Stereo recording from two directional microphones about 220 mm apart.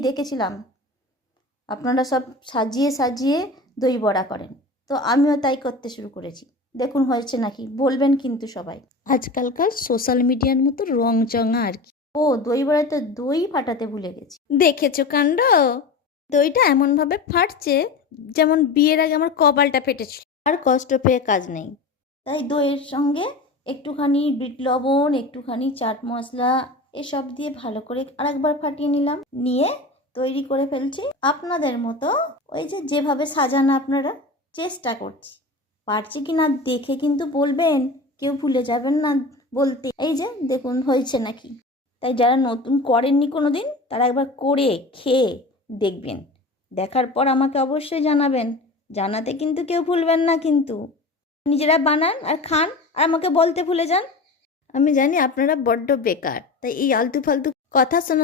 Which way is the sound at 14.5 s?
40° left (ahead or behind).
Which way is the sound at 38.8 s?
20° left (ahead or behind).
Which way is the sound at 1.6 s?
15° left (ahead or behind).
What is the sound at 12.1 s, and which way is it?
A woman's voice, 15° left (ahead or behind).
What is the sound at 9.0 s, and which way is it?
A woman's voice, 40° left (ahead or behind).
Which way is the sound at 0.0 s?
20° left (ahead or behind).